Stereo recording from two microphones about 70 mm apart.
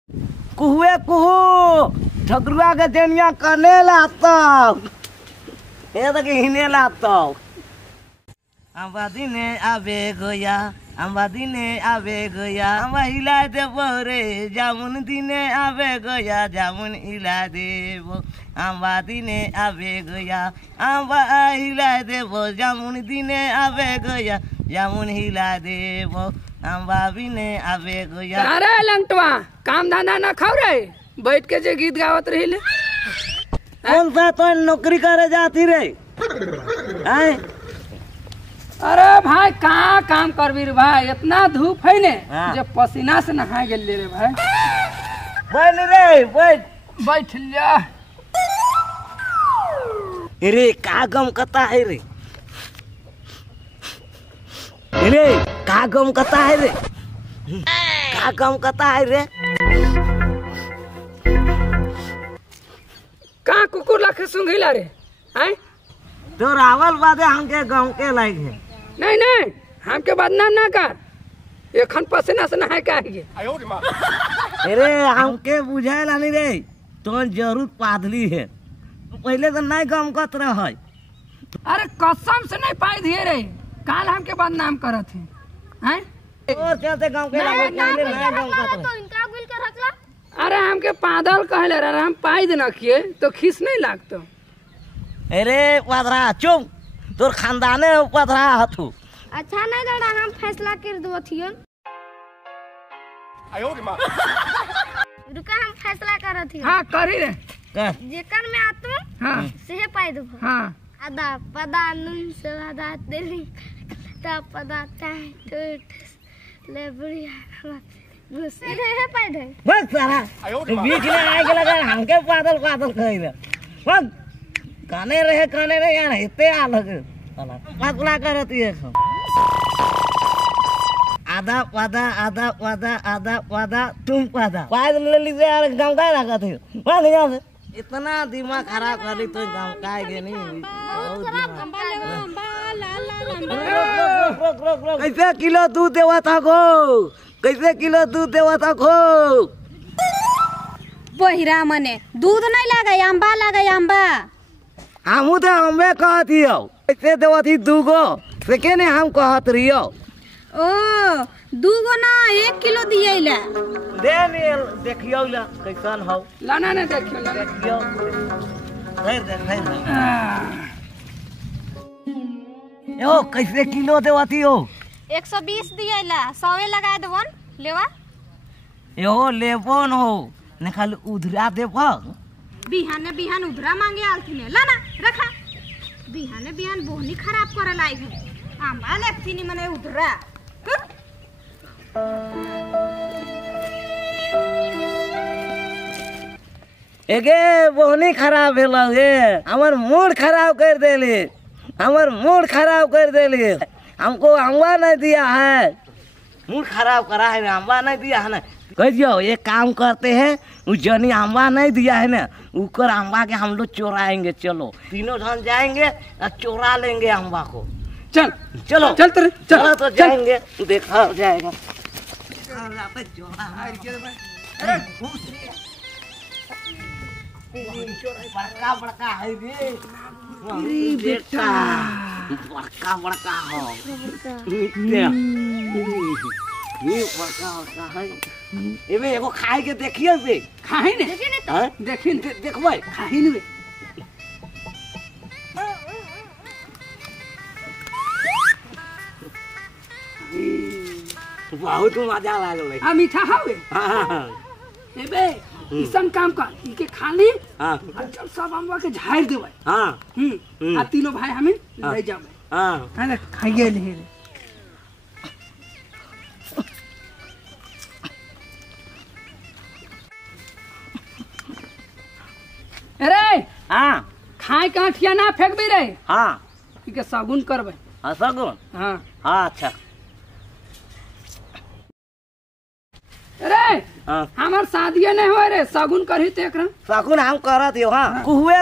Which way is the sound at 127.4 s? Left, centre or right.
Centre.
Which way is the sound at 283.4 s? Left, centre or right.
Centre.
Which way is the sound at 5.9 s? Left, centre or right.
Centre.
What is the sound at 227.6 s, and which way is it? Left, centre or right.
Speech, centre.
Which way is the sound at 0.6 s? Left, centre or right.
Centre.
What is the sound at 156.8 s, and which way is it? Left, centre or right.
A man's voice, centre.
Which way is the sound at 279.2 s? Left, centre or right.
Centre.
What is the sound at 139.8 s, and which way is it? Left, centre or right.
Speech, centre.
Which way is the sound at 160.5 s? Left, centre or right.
Centre.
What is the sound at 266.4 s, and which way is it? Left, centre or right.
Music, centre.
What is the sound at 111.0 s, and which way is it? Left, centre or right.
Speech, centre.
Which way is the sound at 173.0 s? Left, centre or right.
Centre.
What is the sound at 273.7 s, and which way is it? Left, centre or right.
A woman's voice, centre.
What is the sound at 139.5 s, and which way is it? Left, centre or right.
Speech, centre.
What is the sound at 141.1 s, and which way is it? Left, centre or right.
Speech, centre.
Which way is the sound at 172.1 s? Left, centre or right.
Centre.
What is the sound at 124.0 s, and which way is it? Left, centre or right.
Speech, centre.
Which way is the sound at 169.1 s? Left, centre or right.
Centre.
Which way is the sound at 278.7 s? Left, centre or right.
Centre.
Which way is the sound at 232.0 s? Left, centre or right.
Centre.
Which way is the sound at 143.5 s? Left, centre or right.
Centre.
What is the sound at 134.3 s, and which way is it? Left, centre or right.
Speech, centre.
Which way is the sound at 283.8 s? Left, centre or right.
Centre.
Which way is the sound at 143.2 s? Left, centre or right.
Centre.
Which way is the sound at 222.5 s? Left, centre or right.
Centre.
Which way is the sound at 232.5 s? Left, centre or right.
Centre.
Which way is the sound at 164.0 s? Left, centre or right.
Centre.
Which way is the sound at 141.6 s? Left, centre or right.
Centre.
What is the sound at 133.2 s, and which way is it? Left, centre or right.
Speech, centre.